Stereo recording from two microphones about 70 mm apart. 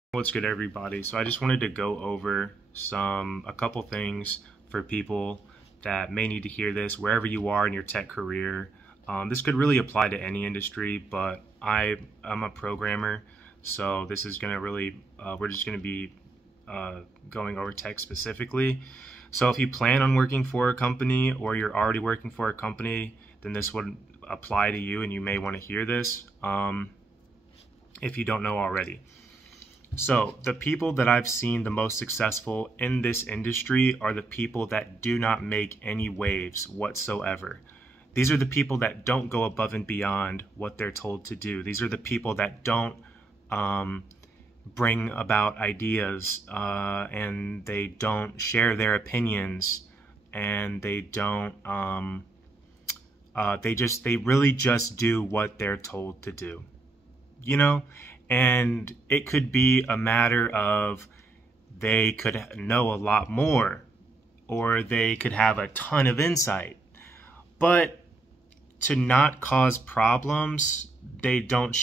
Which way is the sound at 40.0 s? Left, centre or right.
Centre.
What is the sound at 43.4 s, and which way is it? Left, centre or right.
Speech, left.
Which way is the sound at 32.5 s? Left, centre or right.
Left.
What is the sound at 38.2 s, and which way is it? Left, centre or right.
Speech, left.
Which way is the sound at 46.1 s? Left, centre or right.
Left.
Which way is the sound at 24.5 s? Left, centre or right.
Left.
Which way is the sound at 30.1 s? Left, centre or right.
Centre.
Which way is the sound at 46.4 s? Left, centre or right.
Left.